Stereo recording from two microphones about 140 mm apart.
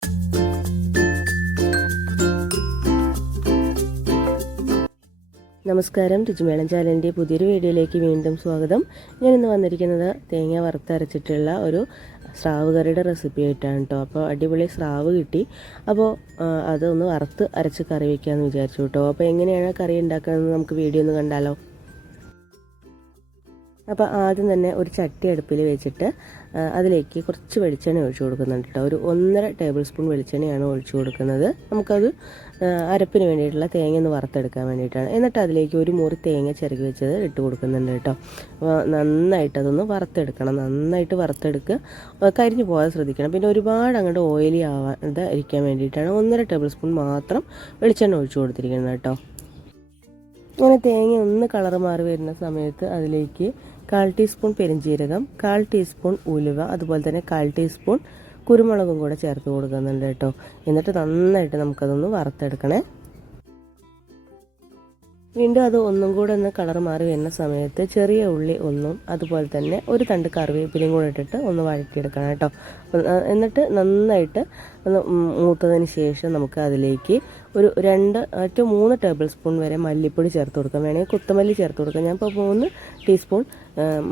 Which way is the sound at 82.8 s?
15° right (ahead or behind).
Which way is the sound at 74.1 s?
15° right (ahead or behind).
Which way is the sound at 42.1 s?
5° right (ahead or behind).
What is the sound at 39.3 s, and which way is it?
Speech, 10° right (ahead or behind).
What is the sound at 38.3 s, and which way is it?
Speech, centre (ahead or behind).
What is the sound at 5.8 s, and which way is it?
Speech, 10° right (ahead or behind).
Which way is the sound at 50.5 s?
20° right (ahead or behind).